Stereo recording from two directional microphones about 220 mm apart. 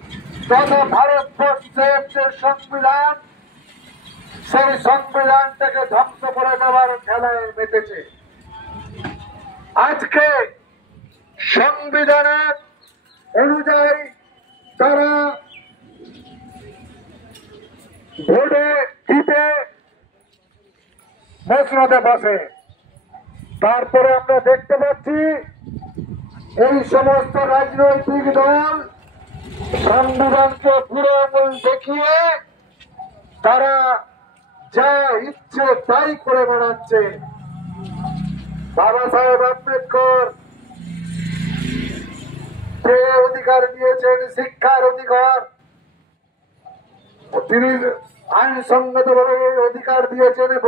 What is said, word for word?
তথা ভারতবর্ষের যে সংবিধান, সেই সংবিধানটাকে ধ্বংস করে দেওয়ার খেলায় মেতেছে। আজকে সংবিধানের অনুযায়ী তারা ভোটে জিতে মসনদে বসে, তারপরে আমরা দেখতে পাচ্ছি এই সমস্ত রাজনৈতিক দল সংবিধানকে পুরো মূল দেখিয়ে তারা যা ইচ্ছে তাই করে বেড়াচ্ছে। বাবা সাহেব আম্বেদকর যে অধিকার দিয়েছেন, শিক্ষার অধিকার, তিনি আইনসঙ্গত ভাবে অধিকার দিয়েছেন।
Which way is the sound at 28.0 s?
25° right (ahead or behind).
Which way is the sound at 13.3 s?
50° left (ahead or behind).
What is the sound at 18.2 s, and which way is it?
Speech, 45° left (ahead or behind).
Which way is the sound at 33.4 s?
25° right (ahead or behind).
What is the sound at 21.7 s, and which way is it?
A man's voice, 25° left (ahead or behind).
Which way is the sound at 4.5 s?
25° right (ahead or behind).